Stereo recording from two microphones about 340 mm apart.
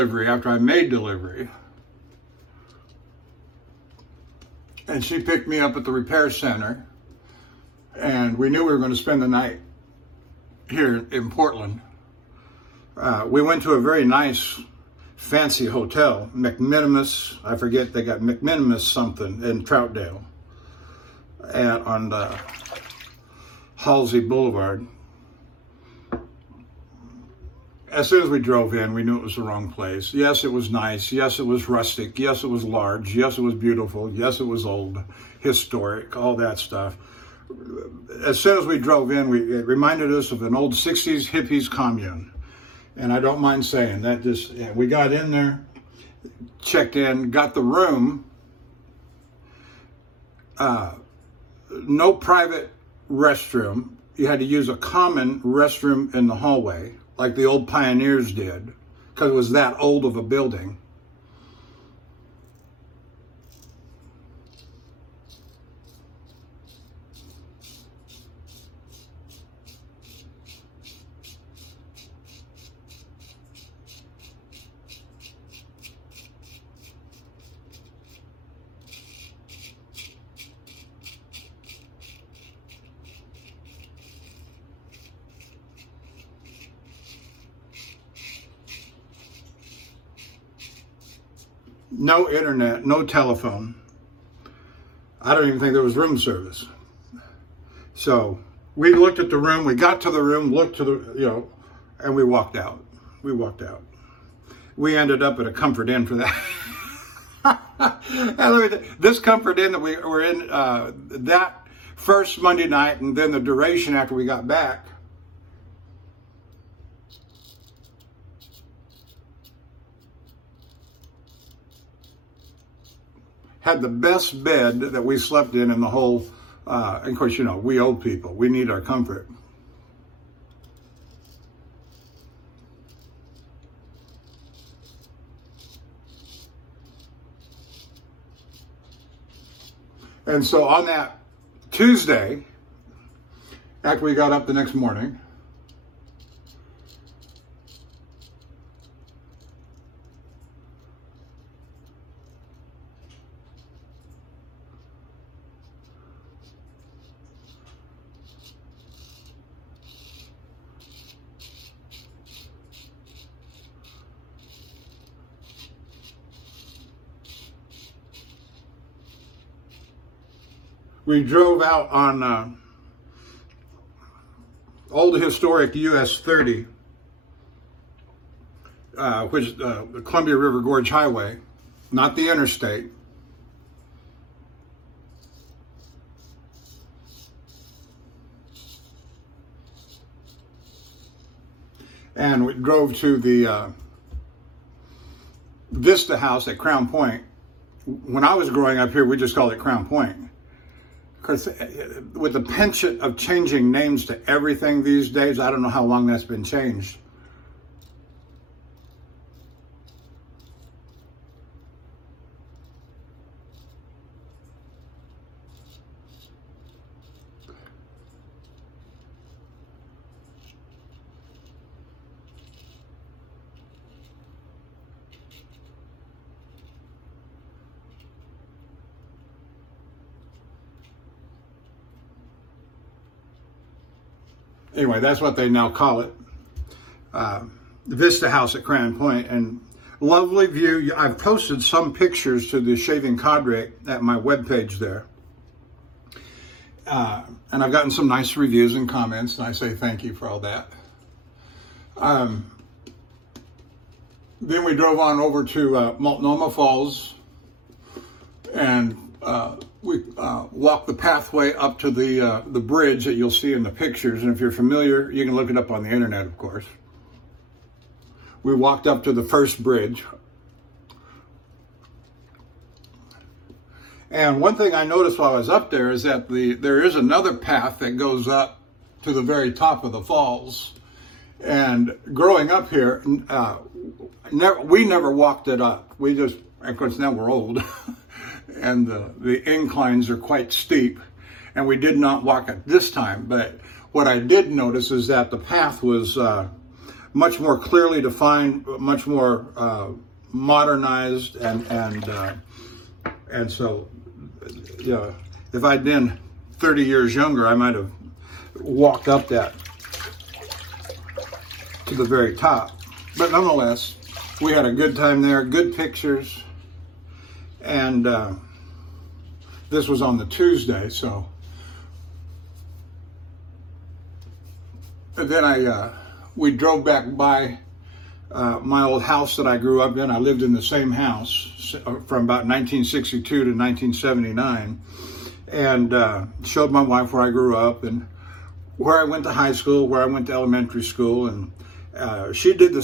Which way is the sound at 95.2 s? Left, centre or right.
Centre.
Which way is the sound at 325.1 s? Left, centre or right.
Centre.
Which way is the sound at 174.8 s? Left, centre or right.
Centre.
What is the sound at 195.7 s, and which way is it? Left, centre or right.
A man's voice, centre.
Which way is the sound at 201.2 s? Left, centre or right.
Centre.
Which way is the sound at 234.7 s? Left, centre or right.
Centre.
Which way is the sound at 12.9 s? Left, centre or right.
Centre.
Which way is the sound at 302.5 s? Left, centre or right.
Centre.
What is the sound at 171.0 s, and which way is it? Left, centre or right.
A man's voice, centre.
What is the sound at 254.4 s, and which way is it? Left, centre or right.
Speech, centre.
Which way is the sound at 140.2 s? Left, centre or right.
Centre.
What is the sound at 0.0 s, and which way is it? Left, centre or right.
Speech, centre.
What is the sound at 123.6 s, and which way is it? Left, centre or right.
Speech, centre.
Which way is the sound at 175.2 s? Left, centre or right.
Centre.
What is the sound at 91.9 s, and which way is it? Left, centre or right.
A man's voice, centre.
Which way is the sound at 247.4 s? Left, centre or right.
Centre.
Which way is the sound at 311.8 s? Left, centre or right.
Centre.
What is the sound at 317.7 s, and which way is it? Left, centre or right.
Speech, centre.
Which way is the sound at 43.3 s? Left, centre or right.
Centre.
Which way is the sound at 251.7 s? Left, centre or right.
Centre.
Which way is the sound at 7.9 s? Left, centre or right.
Centre.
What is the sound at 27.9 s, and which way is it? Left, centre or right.
Speech, centre.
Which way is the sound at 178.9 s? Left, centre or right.
Centre.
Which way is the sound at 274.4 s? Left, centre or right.
Centre.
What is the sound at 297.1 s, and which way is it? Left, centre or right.
Speech, centre.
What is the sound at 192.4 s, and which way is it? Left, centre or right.
A man's voice, centre.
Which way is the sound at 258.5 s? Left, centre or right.
Centre.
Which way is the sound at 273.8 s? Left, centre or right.
Centre.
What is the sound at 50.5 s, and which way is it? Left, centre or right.
A man's voice, centre.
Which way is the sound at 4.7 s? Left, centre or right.
Centre.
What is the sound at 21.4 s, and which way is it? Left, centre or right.
Speech, centre.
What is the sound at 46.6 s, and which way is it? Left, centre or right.
A man's voice, centre.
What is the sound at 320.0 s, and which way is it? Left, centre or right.
Speech, centre.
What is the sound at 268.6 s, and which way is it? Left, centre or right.
Speech, centre.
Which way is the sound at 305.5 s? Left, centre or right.
Centre.